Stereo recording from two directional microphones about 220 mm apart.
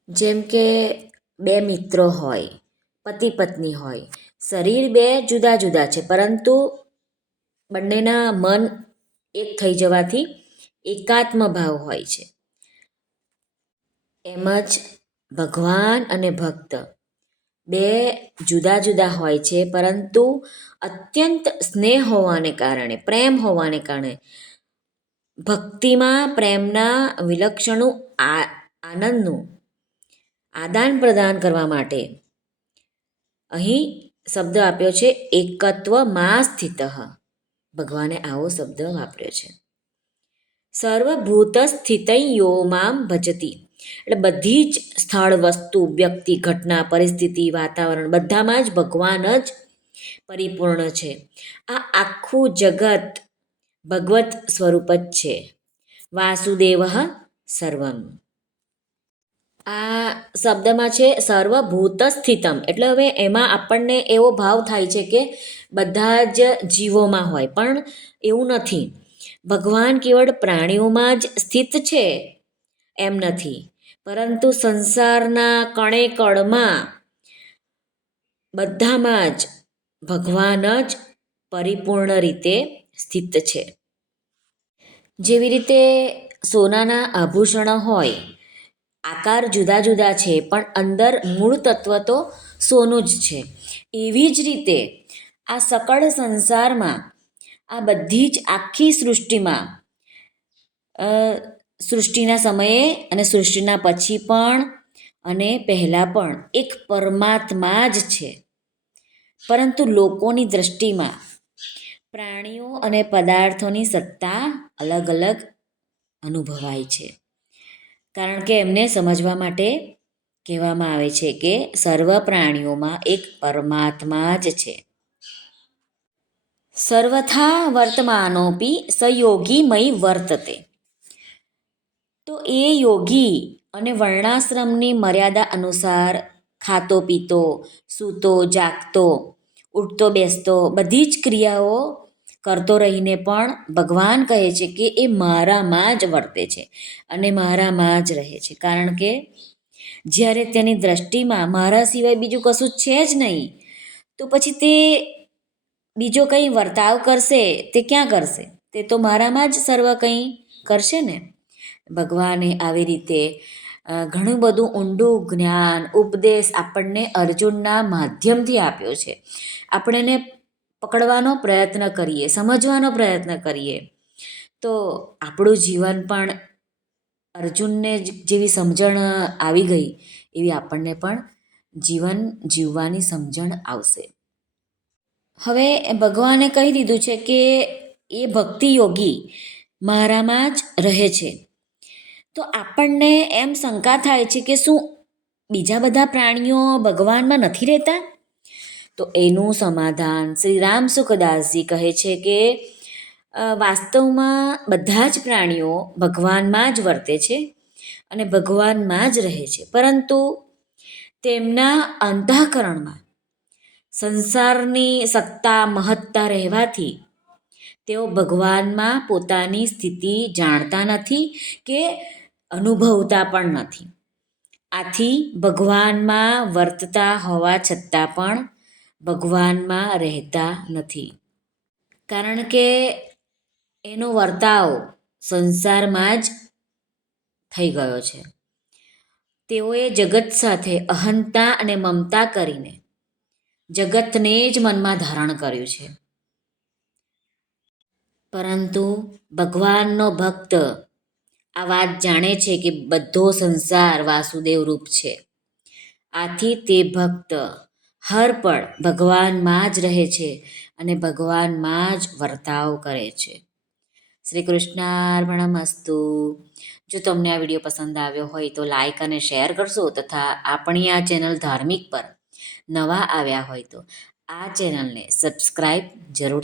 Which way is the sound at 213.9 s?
25° right (ahead or behind).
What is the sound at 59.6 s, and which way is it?
Speech, 20° right (ahead or behind).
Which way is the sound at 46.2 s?
25° right (ahead or behind).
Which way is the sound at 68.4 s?
Centre (ahead or behind).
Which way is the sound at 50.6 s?
25° right (ahead or behind).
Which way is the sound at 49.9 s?
25° right (ahead or behind).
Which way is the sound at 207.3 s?
20° right (ahead or behind).